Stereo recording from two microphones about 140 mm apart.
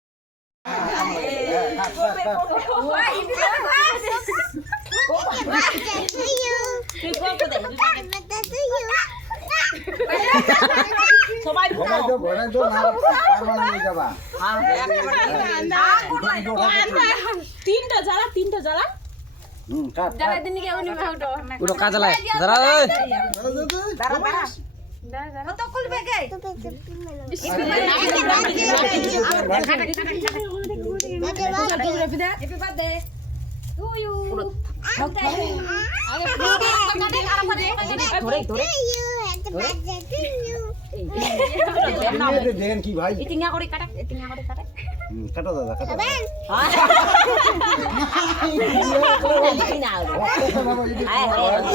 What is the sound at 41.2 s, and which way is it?
Speech, 55° left (ahead or behind).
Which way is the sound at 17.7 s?
90° left.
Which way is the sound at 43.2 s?
10° right (ahead or behind).